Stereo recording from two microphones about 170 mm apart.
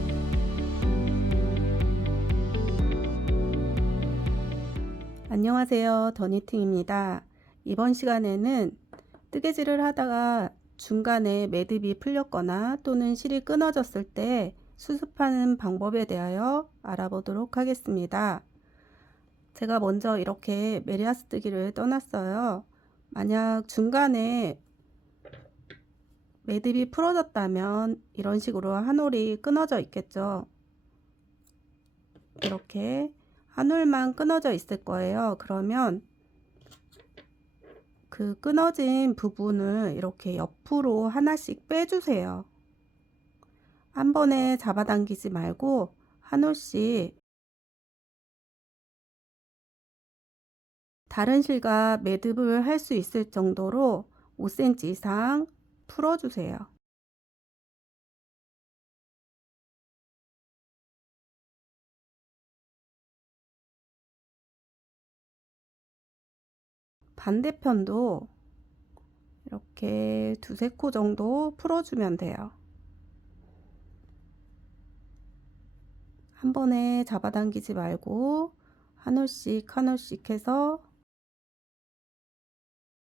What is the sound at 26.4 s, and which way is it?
A woman's voice, 20° right (ahead or behind).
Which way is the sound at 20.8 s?
20° right (ahead or behind).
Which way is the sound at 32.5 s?
15° right (ahead or behind).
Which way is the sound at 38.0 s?
15° right (ahead or behind).